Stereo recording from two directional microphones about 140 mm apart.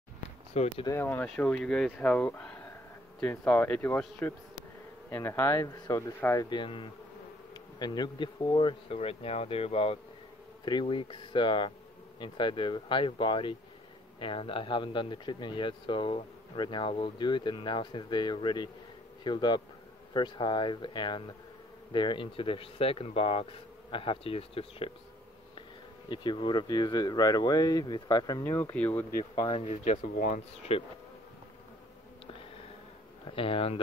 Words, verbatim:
So today I want to show you guys how to install Epi-Wash strips in the hive. So this hive been a nuke before, so right now they're about three weeks uh, inside the hive body, and I haven't done the treatment yet, so right now I will do it. And now since they already filled up first hive and they're into their second box, I have to use two strips. If you would have used it right away with five frame nuke, you would be fine with just one strip. And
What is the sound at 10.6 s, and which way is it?
Speech, 35° left (ahead or behind).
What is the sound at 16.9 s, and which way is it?
Speech, 35° left (ahead or behind).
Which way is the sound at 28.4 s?
15° left (ahead or behind).